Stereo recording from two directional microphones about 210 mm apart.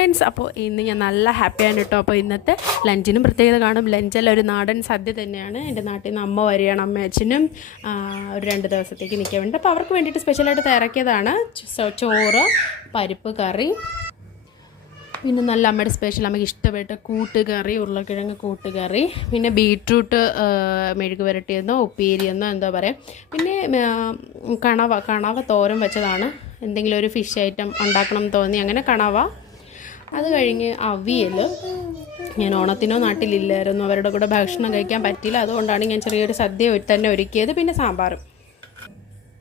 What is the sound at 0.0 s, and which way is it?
A woman's voice, 60° left (ahead or behind).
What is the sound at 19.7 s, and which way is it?
Speech, 45° left (ahead or behind).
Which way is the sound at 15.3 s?
20° left (ahead or behind).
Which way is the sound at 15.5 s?
40° left (ahead or behind).